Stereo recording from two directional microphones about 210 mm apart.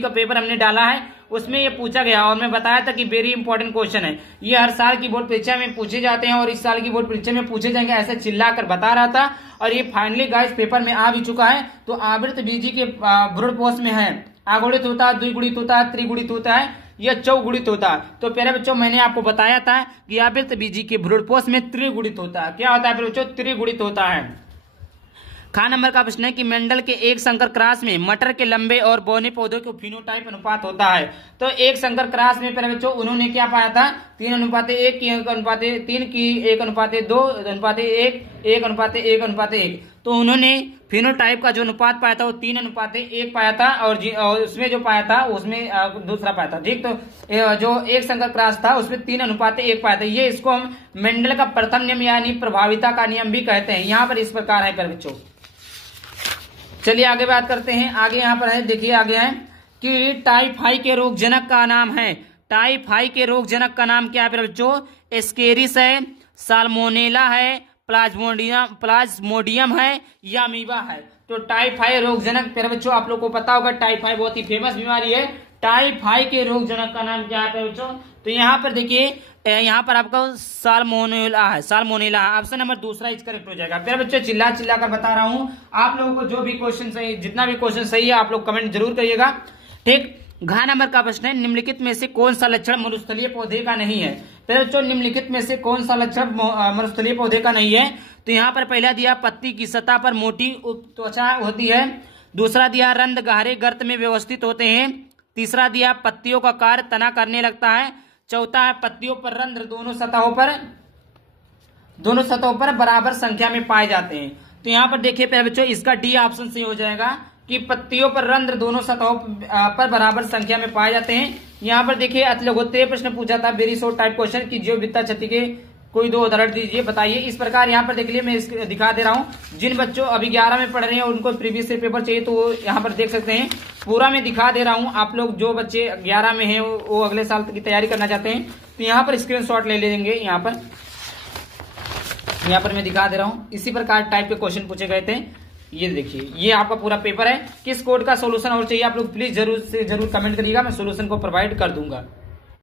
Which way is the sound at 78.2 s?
5° right (ahead or behind).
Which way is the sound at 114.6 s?
30° right (ahead or behind).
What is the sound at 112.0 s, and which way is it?
Speech, 15° right (ahead or behind).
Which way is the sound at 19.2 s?
35° right (ahead or behind).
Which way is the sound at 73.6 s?
20° left (ahead or behind).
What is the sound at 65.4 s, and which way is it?
Speech, 50° right (ahead or behind).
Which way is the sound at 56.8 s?
5° right (ahead or behind).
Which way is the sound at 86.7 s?
10° right (ahead or behind).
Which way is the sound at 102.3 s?
45° right (ahead or behind).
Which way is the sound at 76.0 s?
25° right (ahead or behind).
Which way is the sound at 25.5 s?
45° right (ahead or behind).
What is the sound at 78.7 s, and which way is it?
Speech, 25° right (ahead or behind).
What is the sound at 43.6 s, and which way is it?
Speech, 5° right (ahead or behind).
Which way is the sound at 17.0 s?
Centre (ahead or behind).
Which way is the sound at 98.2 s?
45° right (ahead or behind).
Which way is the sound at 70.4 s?
30° right (ahead or behind).